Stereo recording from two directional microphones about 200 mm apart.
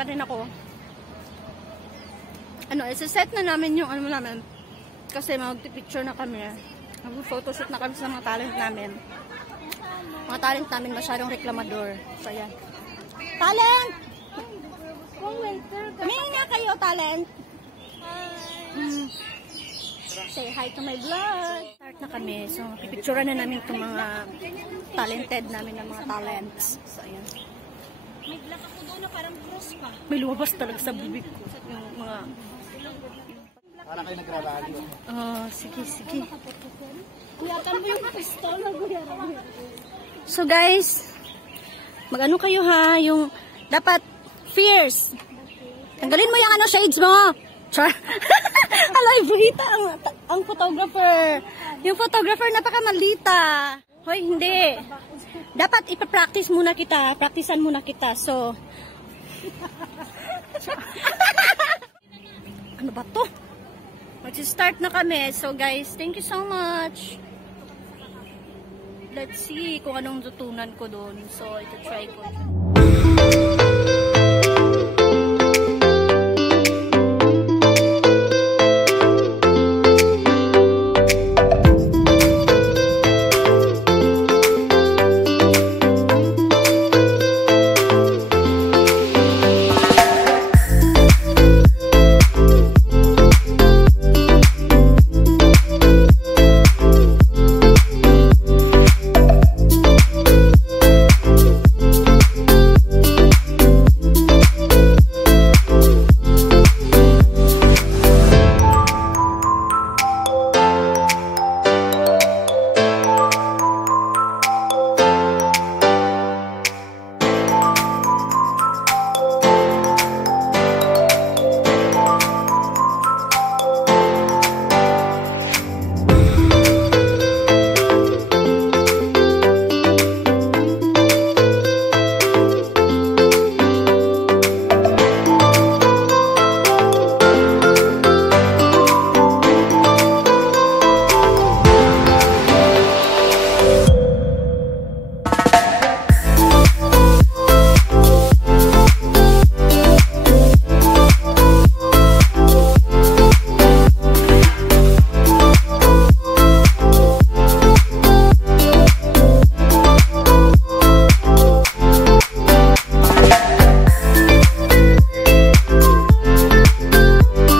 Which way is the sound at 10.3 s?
5° right (ahead or behind).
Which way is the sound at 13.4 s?
20° right (ahead or behind).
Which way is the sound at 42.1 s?
30° left (ahead or behind).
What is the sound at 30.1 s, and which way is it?
A woman's voice, 5° right (ahead or behind).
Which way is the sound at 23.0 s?
10° right (ahead or behind).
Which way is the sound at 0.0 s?
5° right (ahead or behind).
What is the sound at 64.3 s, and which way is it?
A woman's voice, centre (ahead or behind).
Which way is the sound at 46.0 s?
15° left (ahead or behind).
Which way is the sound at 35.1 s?
Centre (ahead or behind).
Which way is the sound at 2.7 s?
5° right (ahead or behind).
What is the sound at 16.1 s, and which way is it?
Speech, 25° right (ahead or behind).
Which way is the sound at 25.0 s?
5° right (ahead or behind).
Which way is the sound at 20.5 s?
15° right (ahead or behind).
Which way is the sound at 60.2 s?
10° left (ahead or behind).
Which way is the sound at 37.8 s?
50° left (ahead or behind).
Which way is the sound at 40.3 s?
10° left (ahead or behind).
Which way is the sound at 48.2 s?
5° left (ahead or behind).